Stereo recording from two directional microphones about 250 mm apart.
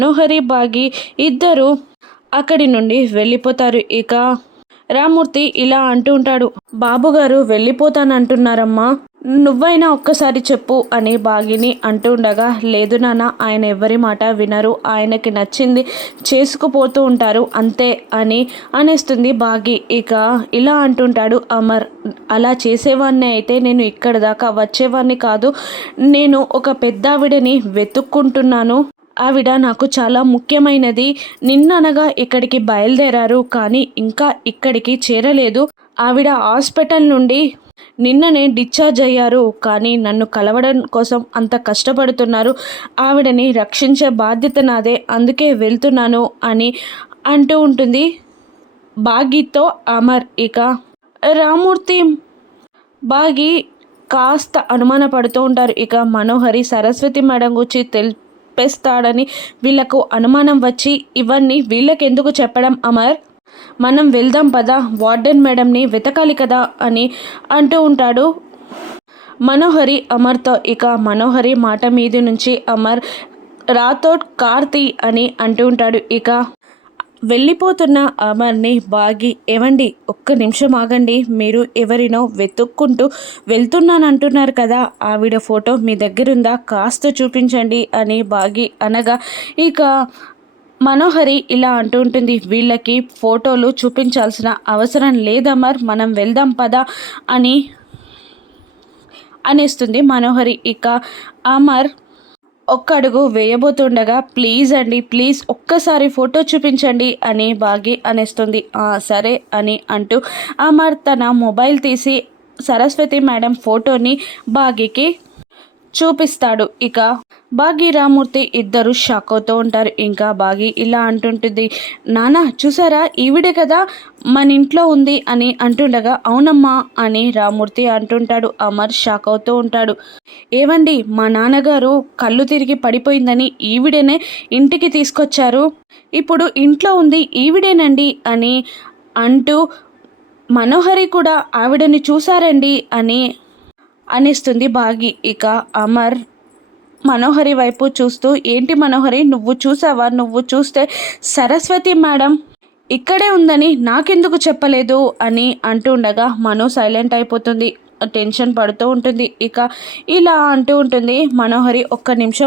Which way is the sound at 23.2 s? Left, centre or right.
Centre.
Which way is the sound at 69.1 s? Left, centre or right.
Centre.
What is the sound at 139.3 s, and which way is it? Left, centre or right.
A woman's voice, centre.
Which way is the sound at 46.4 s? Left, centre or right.
Centre.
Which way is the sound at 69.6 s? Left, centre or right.
Centre.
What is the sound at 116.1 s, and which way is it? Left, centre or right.
A woman's voice, centre.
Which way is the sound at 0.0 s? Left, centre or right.
Centre.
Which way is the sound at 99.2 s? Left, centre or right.
Centre.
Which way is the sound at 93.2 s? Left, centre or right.
Centre.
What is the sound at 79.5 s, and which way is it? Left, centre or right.
Speech, right.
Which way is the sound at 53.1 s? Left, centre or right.
Centre.